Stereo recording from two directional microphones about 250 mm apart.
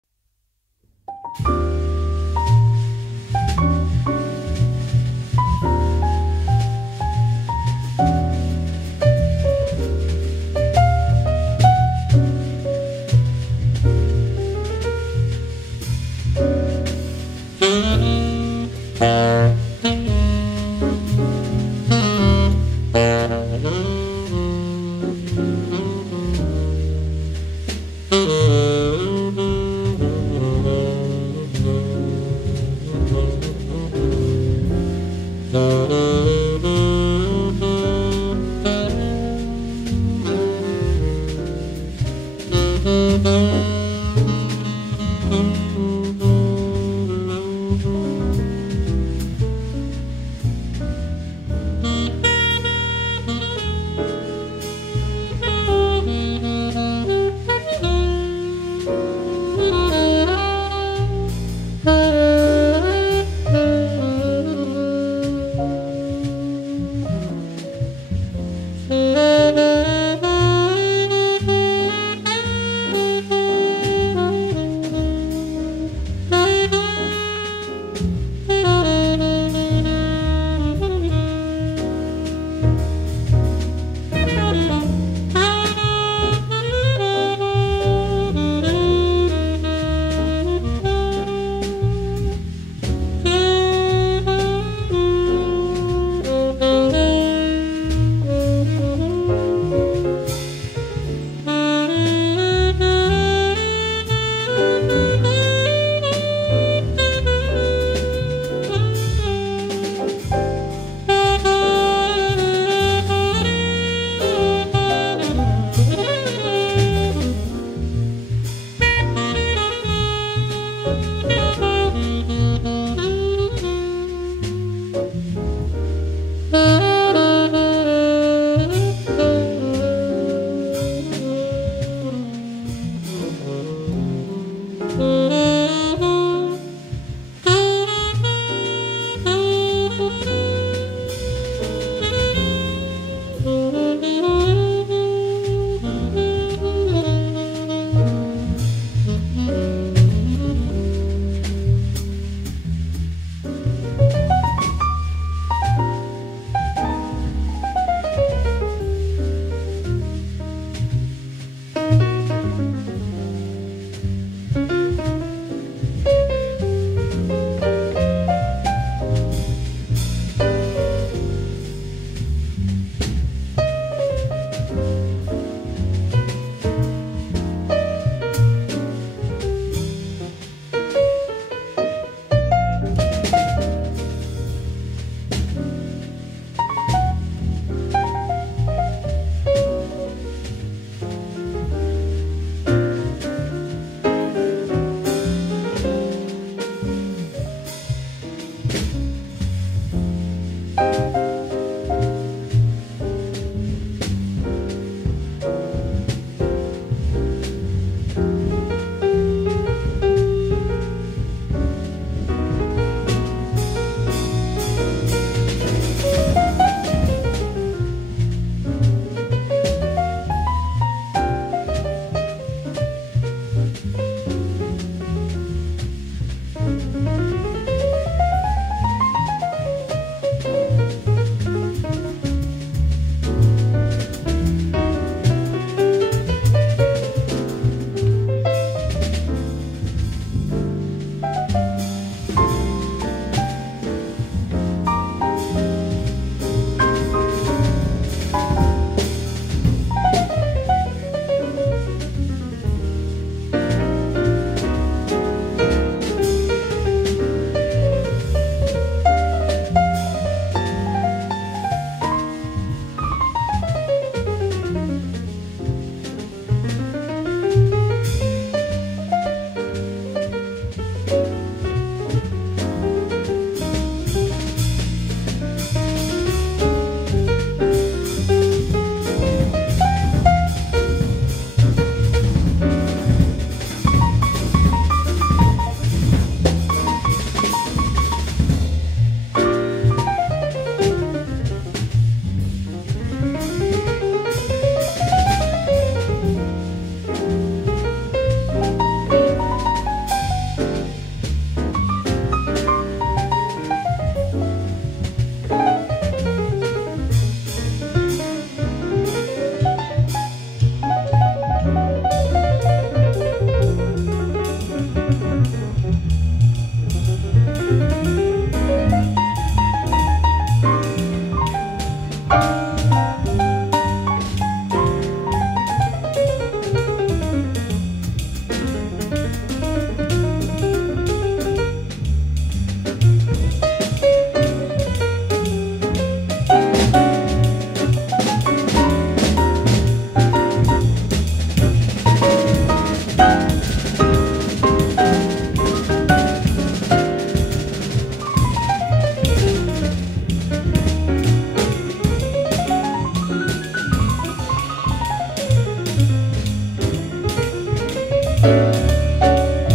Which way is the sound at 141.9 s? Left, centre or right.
Left.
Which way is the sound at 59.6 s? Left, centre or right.
Centre.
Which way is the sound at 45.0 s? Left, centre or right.
Left.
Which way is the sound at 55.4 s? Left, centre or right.
Centre.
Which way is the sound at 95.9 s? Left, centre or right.
Centre.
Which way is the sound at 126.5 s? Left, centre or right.
Centre.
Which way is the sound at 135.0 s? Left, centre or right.
Left.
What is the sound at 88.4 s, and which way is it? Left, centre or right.
Saxophone, left.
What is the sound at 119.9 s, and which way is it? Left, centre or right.
Music, left.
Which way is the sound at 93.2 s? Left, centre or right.
Centre.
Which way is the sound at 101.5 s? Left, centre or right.
Centre.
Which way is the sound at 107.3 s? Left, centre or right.
Left.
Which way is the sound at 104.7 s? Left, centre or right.
Left.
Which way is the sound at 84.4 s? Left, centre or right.
Centre.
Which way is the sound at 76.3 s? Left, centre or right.
Centre.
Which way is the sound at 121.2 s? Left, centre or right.
Left.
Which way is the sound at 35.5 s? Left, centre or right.
Left.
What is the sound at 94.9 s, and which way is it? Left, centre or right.
Music, left.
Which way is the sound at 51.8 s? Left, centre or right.
Left.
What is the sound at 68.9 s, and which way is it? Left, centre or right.
Saxophone, centre.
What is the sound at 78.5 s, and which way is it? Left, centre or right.
Saxophone, centre.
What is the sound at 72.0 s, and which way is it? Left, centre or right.
Saxophone, centre.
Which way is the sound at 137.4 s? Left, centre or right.
Left.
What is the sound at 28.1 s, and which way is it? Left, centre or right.
Saxophone, left.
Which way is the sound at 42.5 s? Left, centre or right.
Centre.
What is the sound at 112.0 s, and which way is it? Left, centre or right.
Saxophone, centre.